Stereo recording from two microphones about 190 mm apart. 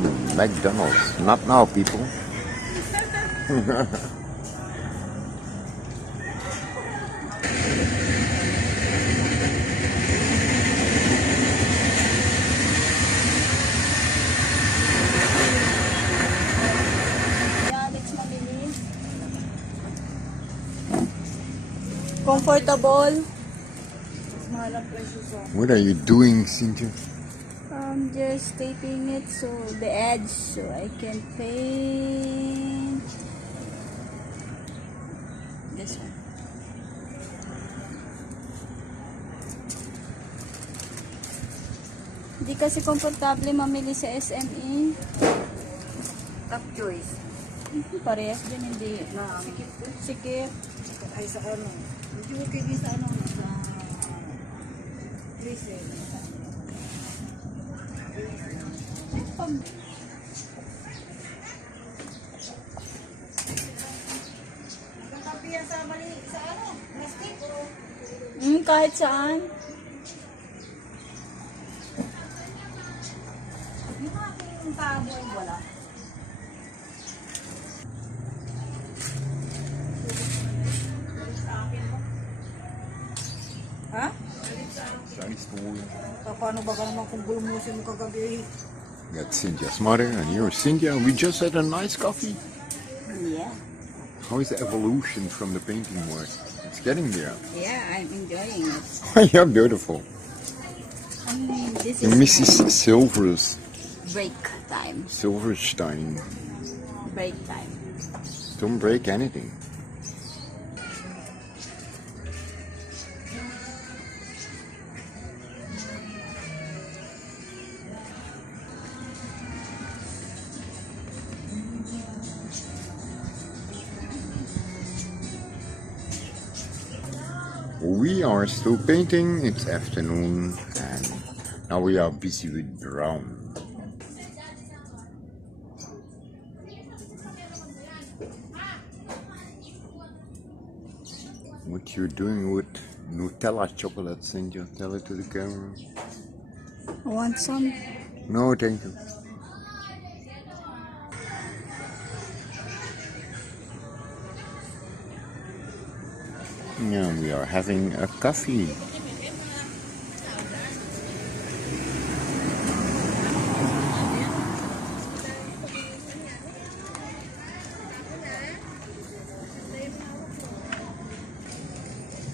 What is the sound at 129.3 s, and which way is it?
Speech, centre (ahead or behind).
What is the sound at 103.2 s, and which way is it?
Speech, 15° left (ahead or behind).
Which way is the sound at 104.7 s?
15° left (ahead or behind).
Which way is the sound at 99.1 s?
10° left (ahead or behind).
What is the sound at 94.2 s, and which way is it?
Speech, centre (ahead or behind).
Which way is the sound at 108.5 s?
10° left (ahead or behind).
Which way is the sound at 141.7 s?
15° left (ahead or behind).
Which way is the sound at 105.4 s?
5° left (ahead or behind).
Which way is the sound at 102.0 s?
Centre (ahead or behind).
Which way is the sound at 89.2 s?
5° left (ahead or behind).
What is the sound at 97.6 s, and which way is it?
Speech, 55° left (ahead or behind).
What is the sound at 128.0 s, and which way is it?
Speech, centre (ahead or behind).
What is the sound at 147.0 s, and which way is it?
Speech, 15° left (ahead or behind).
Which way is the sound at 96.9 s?
Centre (ahead or behind).